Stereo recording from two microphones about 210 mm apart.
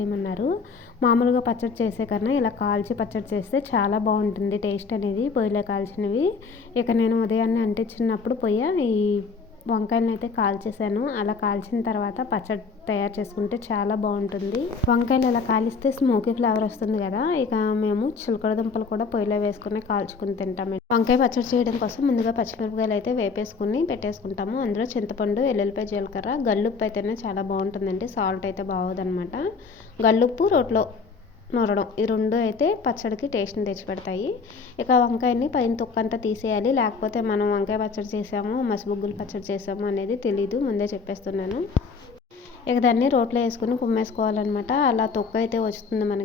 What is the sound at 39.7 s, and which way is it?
A woman's voice, 55° left (ahead or behind).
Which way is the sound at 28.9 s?
60° left (ahead or behind).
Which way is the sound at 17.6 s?
40° left (ahead or behind).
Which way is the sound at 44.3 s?
65° left (ahead or behind).